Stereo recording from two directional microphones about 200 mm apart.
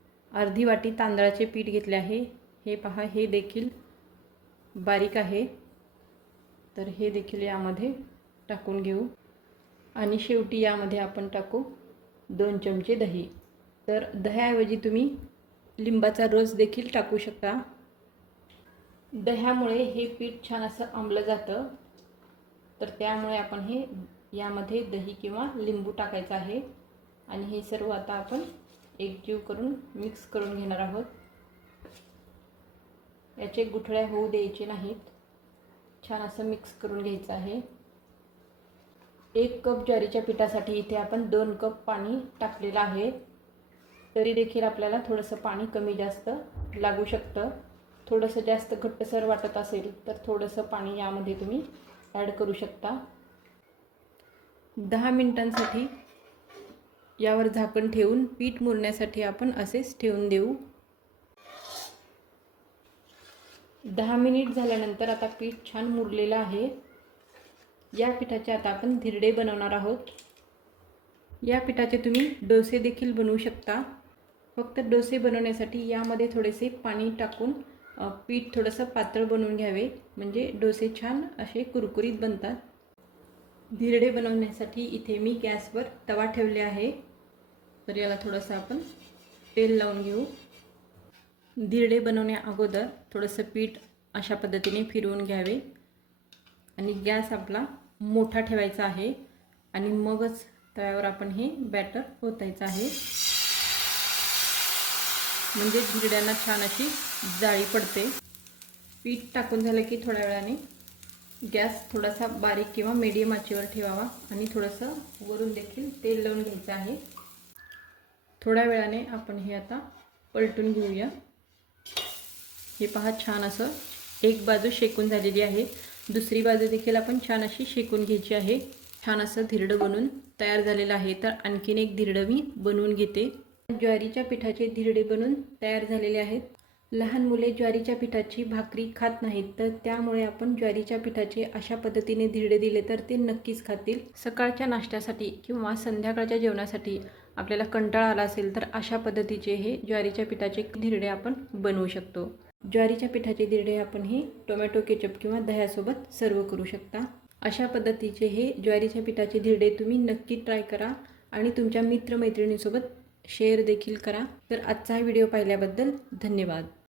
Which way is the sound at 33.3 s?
35° right (ahead or behind).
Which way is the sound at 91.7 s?
65° right (ahead or behind).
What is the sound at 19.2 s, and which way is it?
A woman's voice, 40° right (ahead or behind).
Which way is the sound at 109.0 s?
55° right (ahead or behind).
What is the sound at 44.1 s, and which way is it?
A woman's voice, 35° right (ahead or behind).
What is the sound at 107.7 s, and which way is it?
A woman's voice, 55° right (ahead or behind).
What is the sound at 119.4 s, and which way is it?
A woman's voice, 60° right (ahead or behind).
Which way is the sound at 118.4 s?
60° right (ahead or behind).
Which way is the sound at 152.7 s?
50° right (ahead or behind).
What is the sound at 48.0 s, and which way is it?
A woman's voice, 35° right (ahead or behind).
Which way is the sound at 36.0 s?
35° right (ahead or behind).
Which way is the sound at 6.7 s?
45° right (ahead or behind).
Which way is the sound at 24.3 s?
40° right (ahead or behind).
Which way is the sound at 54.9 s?
50° right (ahead or behind).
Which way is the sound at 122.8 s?
60° right (ahead or behind).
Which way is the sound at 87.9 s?
55° right (ahead or behind).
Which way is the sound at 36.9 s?
40° right (ahead or behind).